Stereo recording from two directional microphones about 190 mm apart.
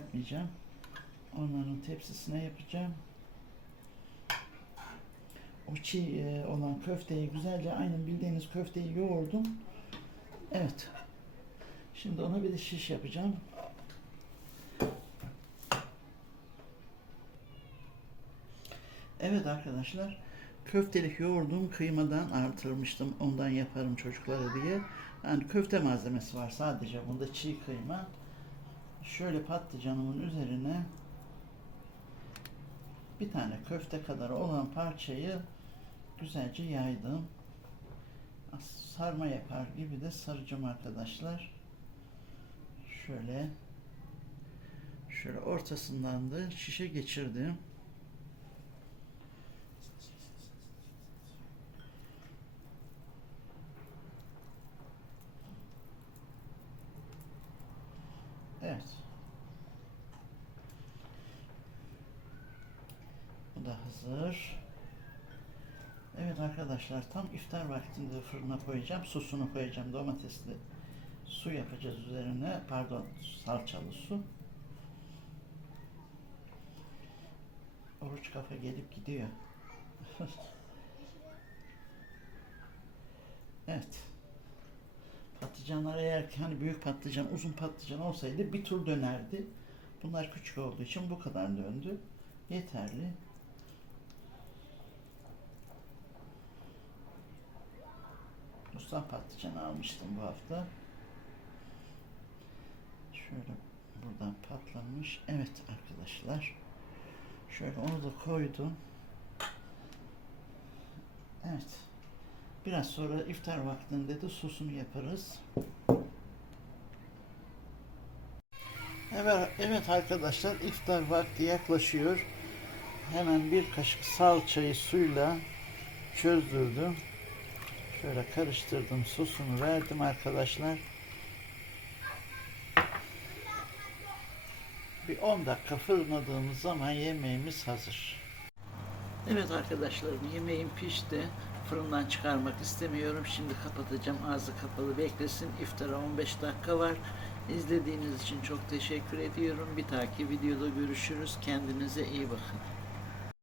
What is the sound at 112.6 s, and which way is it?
Speech, 40° right (ahead or behind).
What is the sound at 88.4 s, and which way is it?
Speech, 40° right (ahead or behind).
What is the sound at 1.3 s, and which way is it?
Speech, 40° right (ahead or behind).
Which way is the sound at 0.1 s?
40° right (ahead or behind).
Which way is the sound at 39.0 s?
35° right (ahead or behind).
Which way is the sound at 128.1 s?
10° left (ahead or behind).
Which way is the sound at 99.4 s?
30° right (ahead or behind).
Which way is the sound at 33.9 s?
40° right (ahead or behind).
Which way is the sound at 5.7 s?
45° right (ahead or behind).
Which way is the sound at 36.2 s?
40° right (ahead or behind).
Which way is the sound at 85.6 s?
30° right (ahead or behind).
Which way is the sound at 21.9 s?
50° right (ahead or behind).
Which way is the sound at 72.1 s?
40° right (ahead or behind).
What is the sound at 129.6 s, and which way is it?
Speech, 10° left (ahead or behind).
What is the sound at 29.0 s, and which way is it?
Speech, 35° right (ahead or behind).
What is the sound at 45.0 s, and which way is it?
Speech, 55° right (ahead or behind).